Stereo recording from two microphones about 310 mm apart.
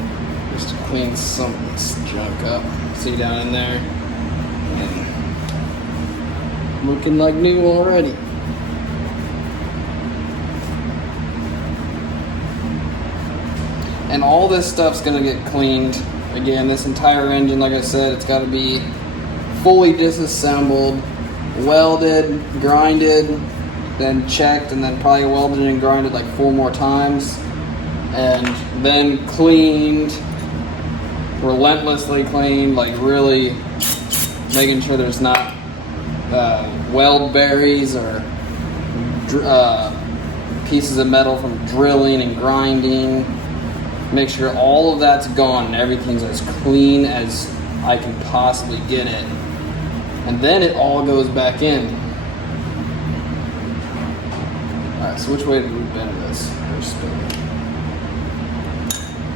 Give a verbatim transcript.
just to clean some of this junk up. See down in there? And looking like new already. And all this stuff's gonna get cleaned. Again, this entire engine, like I said, it's gotta be fully disassembled, welded, grinded, then checked, and then probably welded and grinded like four more times. And then cleaned, relentlessly cleaned, like really making sure there's not uh, weld berries or uh, pieces of metal from drilling and grinding. Make sure all of that's gone and everything's as clean as I can possibly get it. And then it all goes back in. Alright, so which way did we bend this? Or spin it?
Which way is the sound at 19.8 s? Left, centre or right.
Centre.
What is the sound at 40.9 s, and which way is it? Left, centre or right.
Speech, centre.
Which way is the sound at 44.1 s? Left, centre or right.
Centre.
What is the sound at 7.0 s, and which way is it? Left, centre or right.
Speech, centre.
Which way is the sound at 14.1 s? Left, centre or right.
Centre.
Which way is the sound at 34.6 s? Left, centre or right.
Centre.